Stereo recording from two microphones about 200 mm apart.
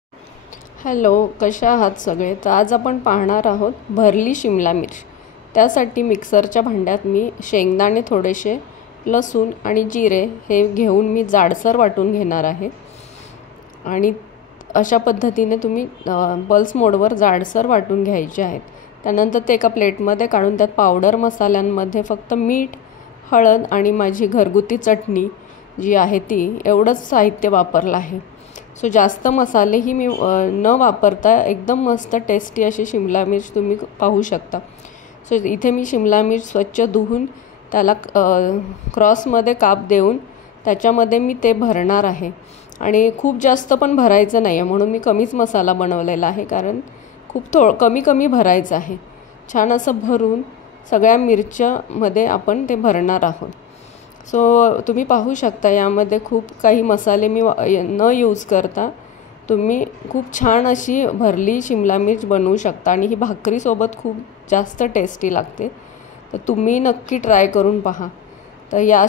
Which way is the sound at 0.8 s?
40° left (ahead or behind).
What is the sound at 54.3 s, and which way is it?
A woman's voice, 40° left (ahead or behind).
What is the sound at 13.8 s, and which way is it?
A woman's voice, 40° left (ahead or behind).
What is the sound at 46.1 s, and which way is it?
A woman's voice, 40° left (ahead or behind).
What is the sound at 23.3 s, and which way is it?
A woman's voice, 40° left (ahead or behind).